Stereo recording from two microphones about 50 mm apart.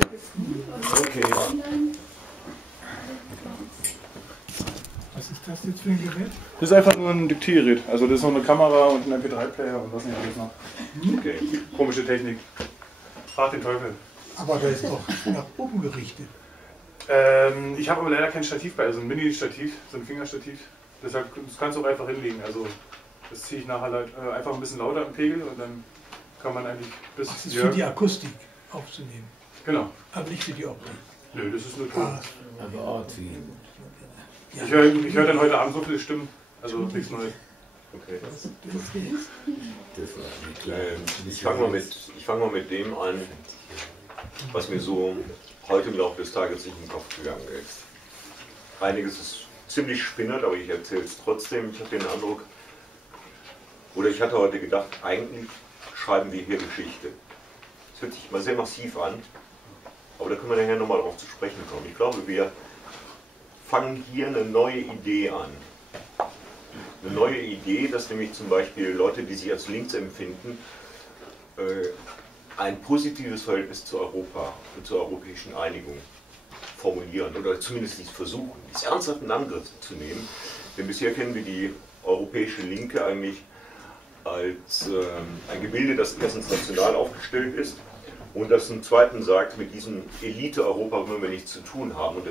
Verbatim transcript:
Okay. Was ist das jetzt für ein Gerät? Das ist einfach nur ein Diktiergerät. Also das ist noch eine Kamera und ein M P drei Player und was nicht alles noch. Okay. Komische Technik. Frag den Teufel. Aber der ist doch nach oben gerichtet. Ähm, ich habe aber leider kein Stativ bei, also ein Mini-Stativ, so ein Fingerstativ. Deshalb das kannst du auch einfach hinlegen. Also das ziehe ich nachher halt, äh, einfach ein bisschen lauter im Pegel und dann kann man eigentlich bis... Ach, das ist für die Akustik aufzunehmen? Genau. Aber nicht für die Optik? Nö, das ist nur Ton. Ah, aber ich höre ich hör dann heute Abend so viele Stimmen, also nichts Neues. Okay. Das war ich fange mal, mit, fang mal mit dem an, was mir so heute im Laufe des Tages durch den Kopf gegangen ist. Einiges ist ziemlich spinnert, aber ich erzähle es trotzdem. Ich habe den Eindruck, oder ich hatte heute gedacht, eigentlich schreiben wir hier Geschichte. Das hört sich mal sehr massiv an, aber da können wir nachher nochmal drauf zu sprechen kommen. Ich glaube, wir fangen hier eine neue Idee an. Eine neue Idee, dass nämlich zum Beispiel Leute, die sich als links empfinden, ein positives Verhältnis zu Europa und zur europäischen Einigung formulieren oder zumindest dies versuchen, dies ernsthaft in Angriff zu nehmen. Denn bisher kennen wir die europäische Linke eigentlich als äh, ein Gebilde, das erstens national aufgestellt ist und das zum Zweiten sagt, mit diesem Elite-Europa wollen wir nichts zu tun haben. Und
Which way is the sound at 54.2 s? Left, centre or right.
Centre.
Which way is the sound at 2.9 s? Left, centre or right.
Centre.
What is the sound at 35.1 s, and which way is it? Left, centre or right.
A man's voice, left.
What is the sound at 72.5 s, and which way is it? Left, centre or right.
Speech, centre.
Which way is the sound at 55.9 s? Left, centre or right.
Left.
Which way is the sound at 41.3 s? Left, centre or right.
Left.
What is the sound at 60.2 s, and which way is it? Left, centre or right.
Speech, centre.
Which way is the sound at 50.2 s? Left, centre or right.
Left.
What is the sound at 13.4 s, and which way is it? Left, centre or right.
Speech, left.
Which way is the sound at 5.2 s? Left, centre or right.
Left.